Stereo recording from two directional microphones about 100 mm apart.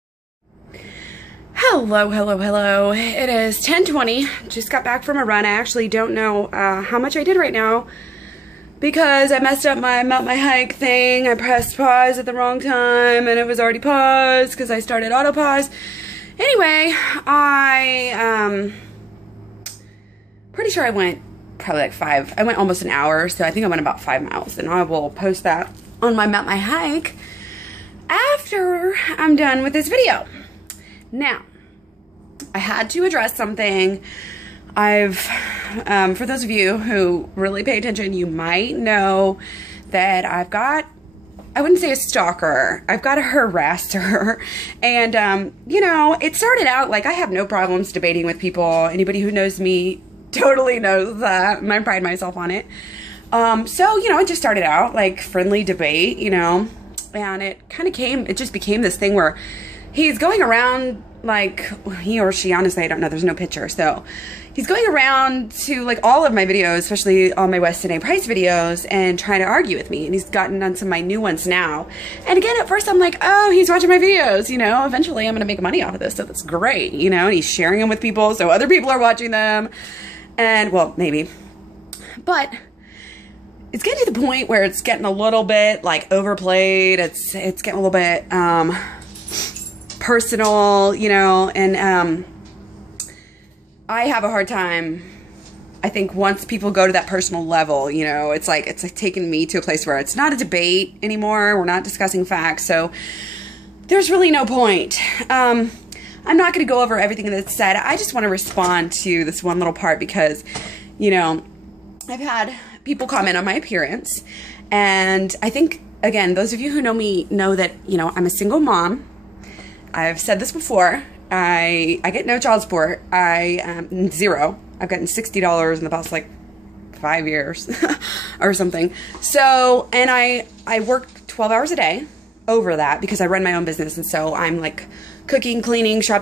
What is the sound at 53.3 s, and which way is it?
A woman's voice, 30° left (ahead or behind).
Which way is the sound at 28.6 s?
5° left (ahead or behind).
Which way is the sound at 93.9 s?
25° left (ahead or behind).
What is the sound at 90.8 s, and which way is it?
Speech, 25° left (ahead or behind).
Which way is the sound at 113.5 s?
25° left (ahead or behind).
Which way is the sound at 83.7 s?
35° left (ahead or behind).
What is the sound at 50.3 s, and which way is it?
A woman's voice, 35° left (ahead or behind).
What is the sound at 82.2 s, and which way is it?
A woman's voice, 30° left (ahead or behind).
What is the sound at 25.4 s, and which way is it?
Speech, 5° right (ahead or behind).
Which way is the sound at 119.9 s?
20° left (ahead or behind).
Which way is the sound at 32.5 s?
15° left (ahead or behind).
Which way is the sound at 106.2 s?
30° left (ahead or behind).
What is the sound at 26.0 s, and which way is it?
Speech, 30° left (ahead or behind).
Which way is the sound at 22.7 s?
30° left (ahead or behind).